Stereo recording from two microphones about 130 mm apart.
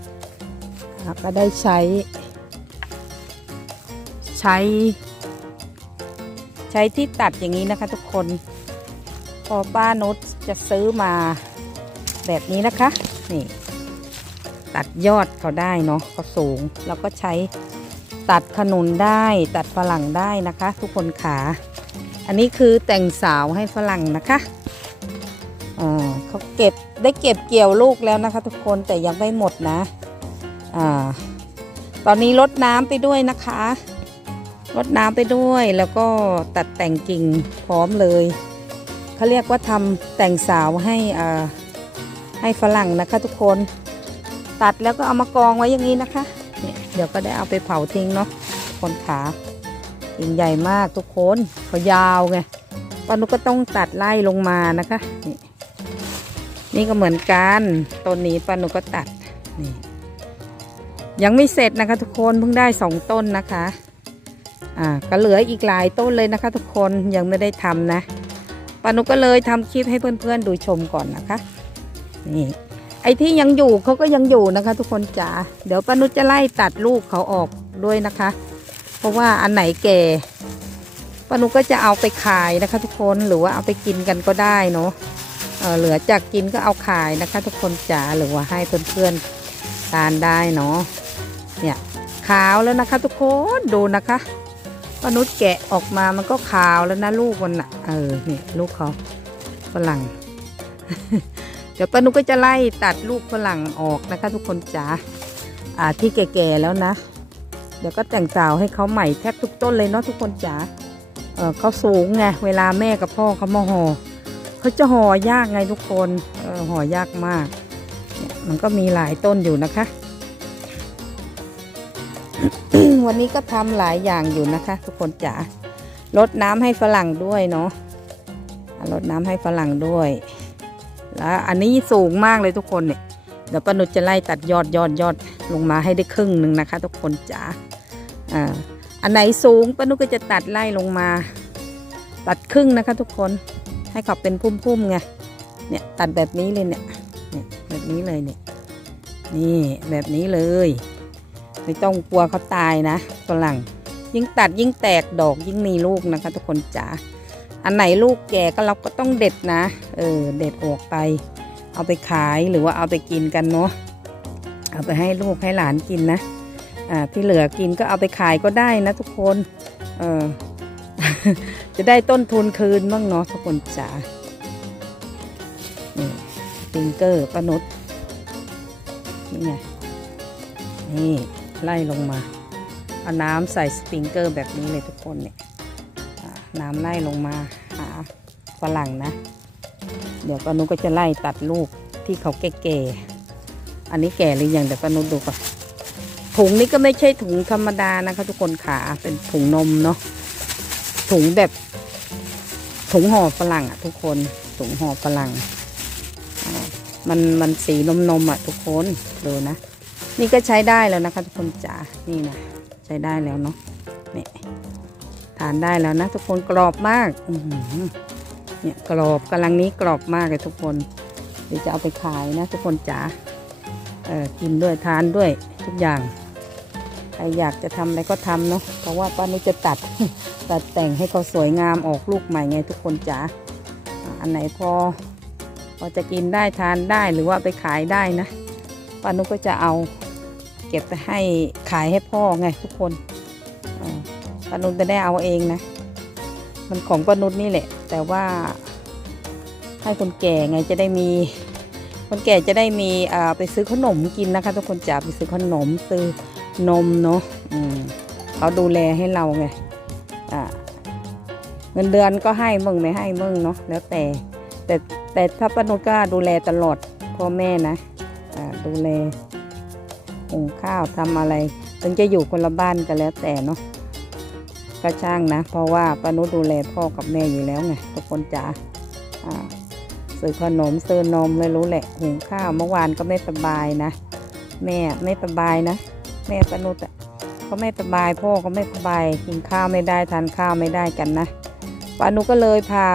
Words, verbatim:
ก็ได้ใช้ใช้ใช้ที่ตัดอย่างนี้นะคะทุกคนพอป้านุชจะซื้อมาแบบนี้นะคะนี่ตัดยอดเขาได้เนาะเขาสูงแล้วก็ใช้ตัดขนุนได้ตัดฝรั่งได้นะคะทุกคนขาอันนี้คือแต่งสาวให้ฝรั่งนะคะอ่าเขาเก็บได้เก็บเกี่ยวลูกแล้วนะคะทุกคนแต่ยังไม่หมดนะอ่าตอนนี้รดน้ำไปด้วยนะคะรดน้ำไปด้วยแล้วก็ตัดแต่งกิ่งพร้อมเลยเขาเรียกว่าทำแต่งสาวให้อ่าให้ฝรั่งนะคะทุกคนตัดแล้วก็เอามากองไว้อย่างนี้นะคะเนี่ยเดี๋ยวก็ได้เอาไปเผาทิ้งเนาะคนขากิ่งใหญ่มากทุกคนเขายาวไงตอนนี้ก็ต้องตัดไล่ลงมานะคะนี่นี่ก็เหมือนกันต้นนี้ปานุก็ตัดนี่ยังไม่เสร็จนะคะทุกคนเพิ่งได้สองต้นนะคะอ่าก็เหลืออีกหลายต้นเลยนะคะทุกคนยังไม่ได้ทำนะปานุก็เลยทำคลิปให้เพื่อนๆดูชมก่อนนะคะนี่ไอ้ที่ยังอยู่เขาก็ยังอยู่นะคะทุกคนจ๋าเดี๋ยวปานุจะไล่ตัดลูกเขาออกด้วยนะคะเพราะว่าอันไหนแก่ปานุก็จะเอาไปขายนะคะทุกคนหรือว่าเอาไปกินกันก็ได้เนาะเออเหลือจากกินก็เอาขายนะคะทุกคนจ๋าหรือว่าให้เพื่อนๆทานได้เนาะเนี่ยขาวแล้วนะคะทุกคนดูนะคะปานุแกะออกมามันก็ขาวแล้วนะลูกมันอ่ะเออเนี่ยลูกเขาฝรั่ง เดี๋ยวปานุก็จะไล่ตัดลูกฝรั่งออกนะคะทุกคนจ๋าอ่าที่แก่ๆแล้วนะเดี๋ยวก็แต่งสาวให้เขาใหม่แทบทุกต้นเลยเนาะทุกคนจ๋าเออเขาสูงไงเวลาแม่กับพ่อเขามาห่อเขาจะห่อยากไงทุกคนเออห่อยากมากเนี่ยมันก็มีหลายต้นอยู่นะคะ วันนี้ก็ทำหลายอย่างอยู่นะคะทุกคนจ๋ารดน้ำให้ฝรั่งด้วยเนาะรดน้ำให้ฝรั่งด้วยแล้วอันนี้สูงมากเลยทุกคนเนี่ยเดี๋ยวปานุจะไล่ตัดยอดยอดยอดลงมาให้ได้ครึ่งหนึ่งนะคะทุกคนจ๋าอ่าอันไหนสูงปานุก็จะตัดไล่ลงมาตัดครึ่งนะคะทุกคนให้เขาเป็นพุ่มๆไงเนี่ยตัดแบบนี้เลยเนี่ยเนี่ยแบบนี้เลยเนี่ยนี่แบบนี้เลยไม่ต้องกลัวเขาตายนะฝรั่งยิ่งตัดยิ่งแตกดอกยิ่งมีลูกนะคะทุกคนจ๋าอันไหนลูกแก่ก็เราก็ต้องเด็ดนะเออเด็ดออกไปเอาไปขายหรือว่าเอาไปกินกันเนาะเอาไปให้ลูกให้หลานกินนะอ่าที่เหลือกินก็เอาไปขายก็ได้นะทุกคนเออ จะได้ต้นทุนคืนบ้างเนาะทุกคนจ๋านี่สปริงเกอร์ปานุชนี่ไงนี่ไล่ลงมาเอาน้ำใส่สปริงเกอร์แบบนี้เลยทุกคนเนี่ยน้ำไล่ลงมาหาฝรั่งนะเดี๋ยวปานุก็จะไล่ตัดลูกที่เขาแก่ๆอันนี้แก่หรือยังเดี๋ยวปานุดูก่อนถุงนี้ก็ไม่ใช่ถุงธรรมดานะคะทุกคนขาเป็นถุงนมเนาะถุงแบบถุงห่อฝรั่งอ่ะทุกคนถุงห่อฝรั่งมันมันสีนมนมอ่ะทุกคนดูนะนี่ก็ใช้ได้แล้วนะคะทุกคนจ๋านี่นะใช้ได้แล้วเนาะเนี่ยทานได้แล้วนะทุกคนกรอบมากเนี่ยกรอบกำลังนี้กรอบมากเลยทุกคนเดี๋ยวจะเอาไปขายนะทุกคนจ๋าเออกินด้วยทานด้วยทุกอย่างใครอยากจะทำอะไรก็ทำเนาะเพราะว่าป้านุจะตัดตัดแต่งให้เขาสวยงามออกลูกใหม่ไงทุกคนจ๋าอันไหนพอพอจะกินได้ทานได้หรือว่าไปขายได้นะป้านุก็จะเอาเก็บไปให้ขายให้พ่อไงทุกคนปานุจะได้เอาเองนะมันของปานุนี่แหละแต่ว่าให้คนแก่ไงจะได้มีคนแก่จะได้มีอ่าไปซื้อขนมกินนะคะทุกคนจ๋าไปซื้อขนมซื้อนมเนาะอืมเขาดูแลให้เราไงอ่าเงินเดือนก็ให้มึงไม่ให้มึงเนาะแล้วแต่แต่แต่ถ้าปานุก็ดูแลตลอดพ่อแม่นะอ่าดูแลหุงข้าวทำอะไรถึงจะอยู่คนละบ้านก็แล้วแต่เนาะก็ช่างนะเพราะว่าปานุดูแลพ่อกับแม่อยู่แล้วไงทุกคนจ๋าซื้อขนมซื้อนมไม่รู้แหละหุงข้าวเมื่อวานก็ไม่สบายนะแม่ไม่สบายนะแม่ปานุก็ไม่สบายพ่อก็ไม่สบายกินข้าวไม่ได้ทานข้าวไม่ได้กันนะปานุก็เลยพา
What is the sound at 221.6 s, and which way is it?
Speech, 35° right (ahead or behind).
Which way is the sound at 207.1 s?
5° left (ahead or behind).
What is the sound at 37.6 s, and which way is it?
Speech, 25° right (ahead or behind).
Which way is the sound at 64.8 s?
10° right (ahead or behind).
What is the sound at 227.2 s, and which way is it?
Speech, 25° right (ahead or behind).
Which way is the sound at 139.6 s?
Centre (ahead or behind).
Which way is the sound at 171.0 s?
10° left (ahead or behind).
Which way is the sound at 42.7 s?
25° right (ahead or behind).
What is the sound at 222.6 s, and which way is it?
Speech, 5° right (ahead or behind).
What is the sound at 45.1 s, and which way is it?
Speech, centre (ahead or behind).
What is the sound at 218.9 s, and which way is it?
Speech, centre (ahead or behind).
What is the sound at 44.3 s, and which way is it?
Music, 5° right (ahead or behind).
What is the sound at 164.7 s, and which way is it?
Speech, 15° left (ahead or behind).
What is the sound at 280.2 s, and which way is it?
Speech, 25° left (ahead or behind).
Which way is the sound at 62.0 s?
30° left (ahead or behind).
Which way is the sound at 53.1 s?
25° right (ahead or behind).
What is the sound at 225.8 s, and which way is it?
Speech, 10° right (ahead or behind).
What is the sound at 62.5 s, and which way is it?
Speech, 10° left (ahead or behind).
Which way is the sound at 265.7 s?
10° left (ahead or behind).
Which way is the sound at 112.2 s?
10° right (ahead or behind).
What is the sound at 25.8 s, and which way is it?
Music, 30° right (ahead or behind).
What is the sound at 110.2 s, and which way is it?
Speech, 30° right (ahead or behind).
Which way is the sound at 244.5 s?
Centre (ahead or behind).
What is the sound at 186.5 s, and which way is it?
Speech, centre (ahead or behind).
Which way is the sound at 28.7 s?
20° right (ahead or behind).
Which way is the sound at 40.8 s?
15° right (ahead or behind).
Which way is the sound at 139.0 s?
15° right (ahead or behind).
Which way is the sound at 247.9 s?
Centre (ahead or behind).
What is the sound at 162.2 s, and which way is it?
Speech, 15° left (ahead or behind).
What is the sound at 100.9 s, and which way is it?
Music, 5° right (ahead or behind).